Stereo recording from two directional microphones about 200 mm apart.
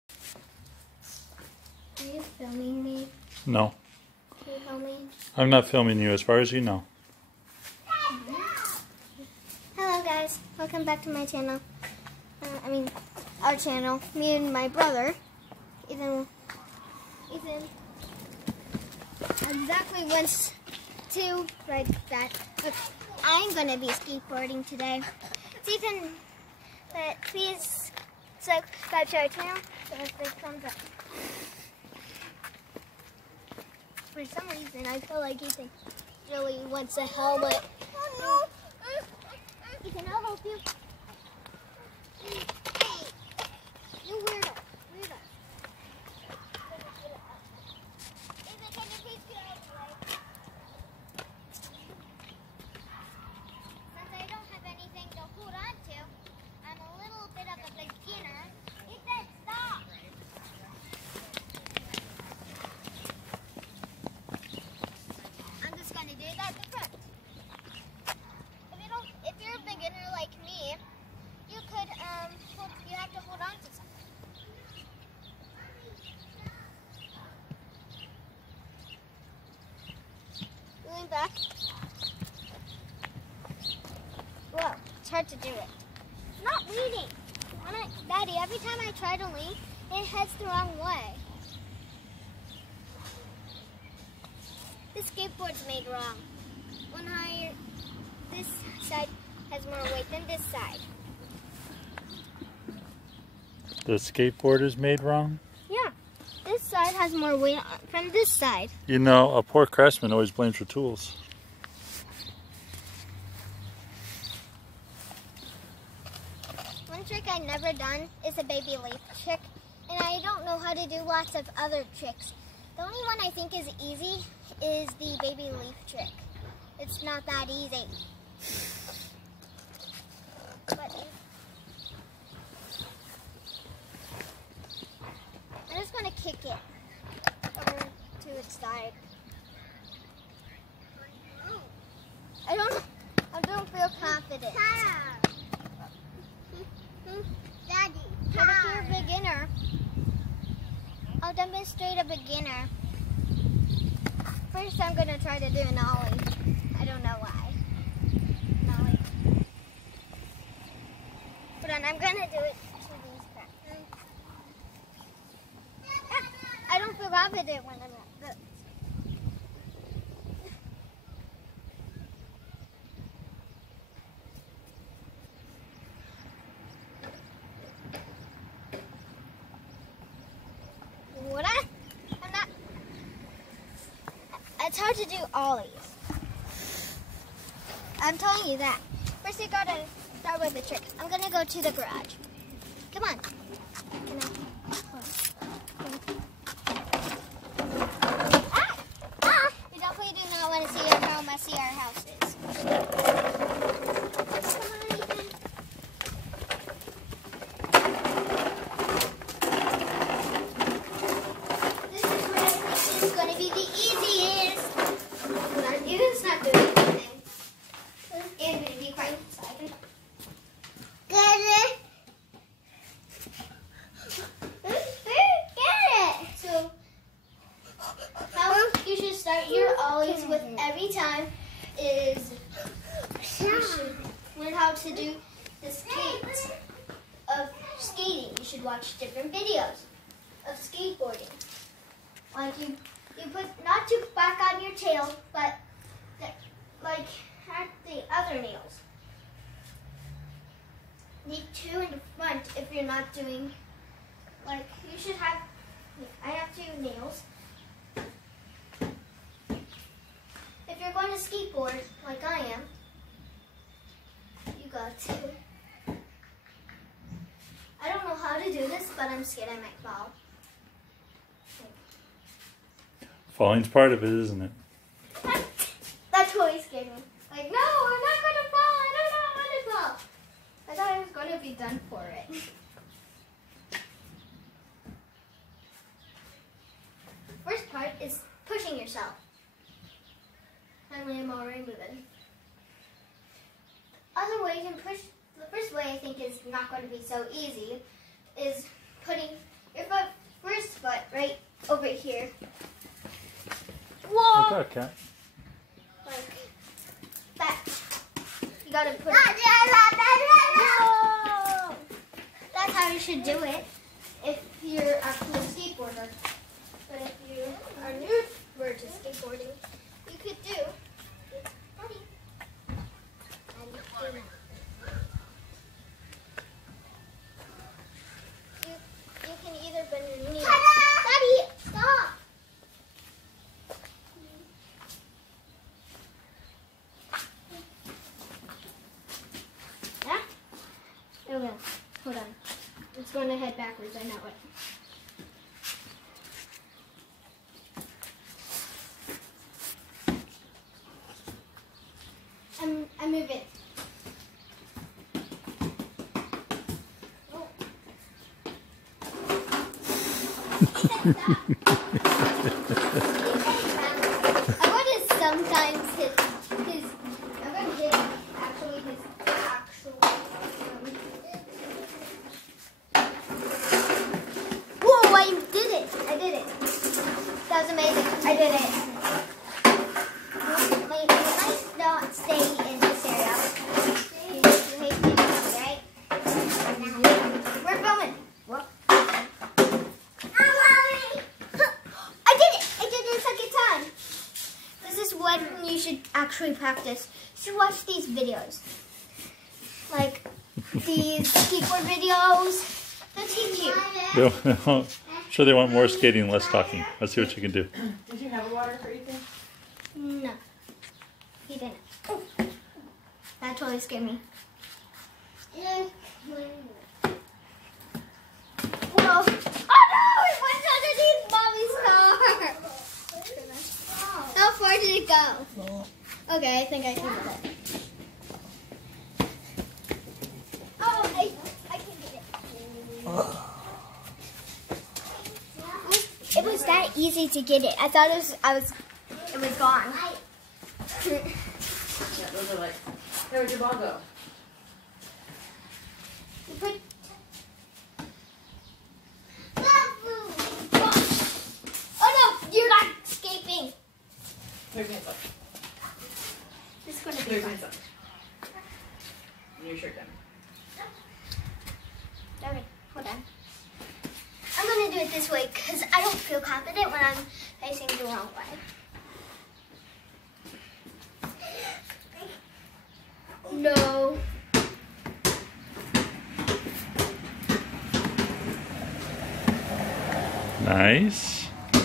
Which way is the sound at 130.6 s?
15° left (ahead or behind).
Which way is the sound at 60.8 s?
Centre (ahead or behind).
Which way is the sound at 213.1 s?
5° left (ahead or behind).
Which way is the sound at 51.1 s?
5° left (ahead or behind).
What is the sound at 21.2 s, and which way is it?
A child's voice, 55° left (ahead or behind).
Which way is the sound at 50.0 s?
15° left (ahead or behind).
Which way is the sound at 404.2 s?
10° left (ahead or behind).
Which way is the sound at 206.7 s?
5° left (ahead or behind).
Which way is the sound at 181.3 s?
5° left (ahead or behind).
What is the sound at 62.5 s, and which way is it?
Horse, 5° right (ahead or behind).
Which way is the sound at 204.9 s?
Centre (ahead or behind).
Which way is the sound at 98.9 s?
10° left (ahead or behind).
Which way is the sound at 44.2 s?
10° left (ahead or behind).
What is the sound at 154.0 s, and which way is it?
Speech, 10° left (ahead or behind).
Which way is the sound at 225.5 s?
30° left (ahead or behind).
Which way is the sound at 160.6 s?
35° right (ahead or behind).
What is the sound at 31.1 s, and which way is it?
A child's voice, centre (ahead or behind).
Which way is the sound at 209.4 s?
5° left (ahead or behind).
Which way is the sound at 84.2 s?
5° left (ahead or behind).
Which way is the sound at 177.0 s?
35° right (ahead or behind).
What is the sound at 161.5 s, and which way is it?
Speech, 5° left (ahead or behind).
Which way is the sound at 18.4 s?
15° left (ahead or behind).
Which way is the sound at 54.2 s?
5° left (ahead or behind).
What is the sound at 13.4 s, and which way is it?
A child's voice, 15° left (ahead or behind).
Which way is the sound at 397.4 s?
5° left (ahead or behind).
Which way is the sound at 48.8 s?
20° left (ahead or behind).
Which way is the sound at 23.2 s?
20° left (ahead or behind).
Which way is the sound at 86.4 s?
Centre (ahead or behind).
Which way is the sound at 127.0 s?
10° left (ahead or behind).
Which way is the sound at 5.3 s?
10° left (ahead or behind).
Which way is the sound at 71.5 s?
5° left (ahead or behind).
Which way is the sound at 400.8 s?
Centre (ahead or behind).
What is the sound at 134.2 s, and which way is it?
Clip-clop, 50° right (ahead or behind).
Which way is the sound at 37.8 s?
10° right (ahead or behind).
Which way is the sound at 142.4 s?
15° left (ahead or behind).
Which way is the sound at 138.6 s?
15° left (ahead or behind).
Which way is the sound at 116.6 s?
5° left (ahead or behind).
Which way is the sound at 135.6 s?
15° left (ahead or behind).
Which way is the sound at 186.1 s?
10° left (ahead or behind).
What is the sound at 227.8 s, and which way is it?
Wail, 35° left (ahead or behind).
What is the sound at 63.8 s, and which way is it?
Walk, 20° right (ahead or behind).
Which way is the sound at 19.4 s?
35° left (ahead or behind).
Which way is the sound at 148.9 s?
10° left (ahead or behind).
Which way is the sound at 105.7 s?
10° left (ahead or behind).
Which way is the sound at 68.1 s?
10° left (ahead or behind).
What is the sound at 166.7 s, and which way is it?
A child's voice, 10° left (ahead or behind).